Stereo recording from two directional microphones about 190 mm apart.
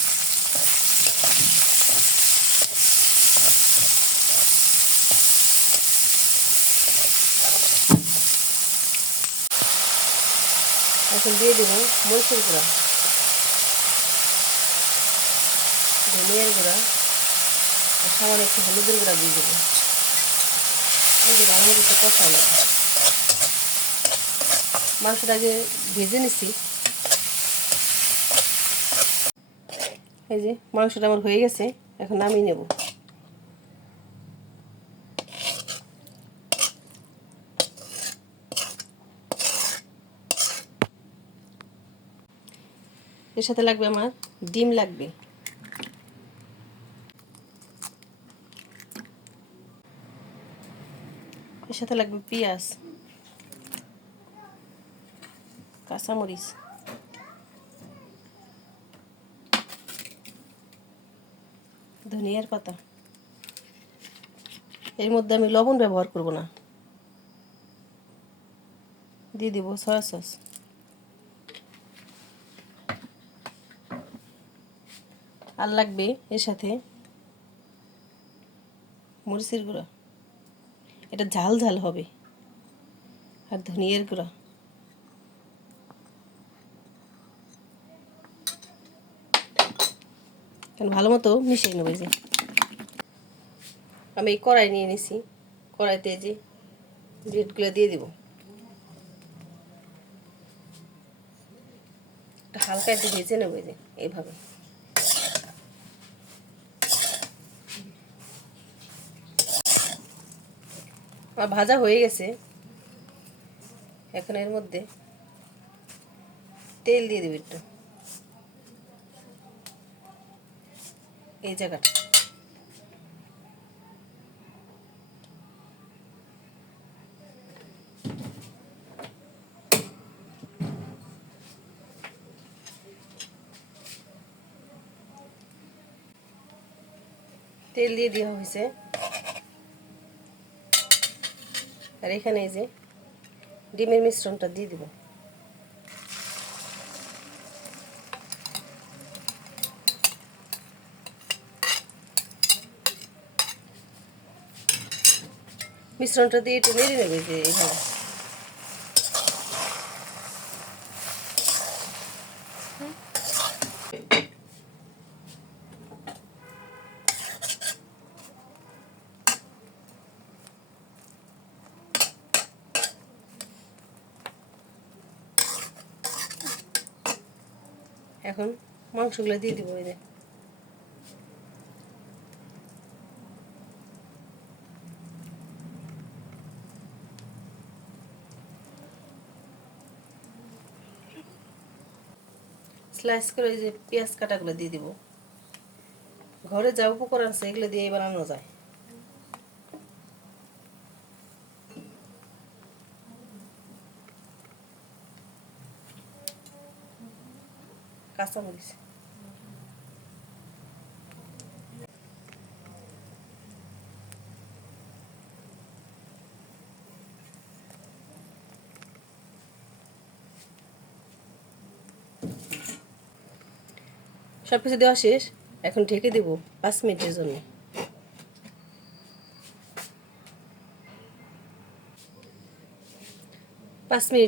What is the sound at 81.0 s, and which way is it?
A woman's voice, 35° left (ahead or behind).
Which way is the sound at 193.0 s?
50° right (ahead or behind).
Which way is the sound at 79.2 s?
30° left (ahead or behind).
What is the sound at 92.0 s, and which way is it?
Cutlery, 35° right (ahead or behind).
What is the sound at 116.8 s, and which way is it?
A woman's voice, 50° right (ahead or behind).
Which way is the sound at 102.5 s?
45° right (ahead or behind).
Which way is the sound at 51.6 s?
35° left (ahead or behind).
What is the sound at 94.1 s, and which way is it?
A woman's voice, 45° right (ahead or behind).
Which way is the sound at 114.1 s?
50° right (ahead or behind).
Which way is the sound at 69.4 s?
15° left (ahead or behind).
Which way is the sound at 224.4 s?
50° right (ahead or behind).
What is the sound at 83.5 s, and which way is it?
A woman's voice, 35° left (ahead or behind).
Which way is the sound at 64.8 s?
30° left (ahead or behind).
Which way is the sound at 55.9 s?
25° left (ahead or behind).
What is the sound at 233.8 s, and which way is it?
A woman's voice, 45° right (ahead or behind).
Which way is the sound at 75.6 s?
15° left (ahead or behind).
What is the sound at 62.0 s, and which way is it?
Speech, 40° left (ahead or behind).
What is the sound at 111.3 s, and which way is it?
A woman's voice, 50° right (ahead or behind).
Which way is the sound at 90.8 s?
40° left (ahead or behind).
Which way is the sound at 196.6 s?
50° right (ahead or behind).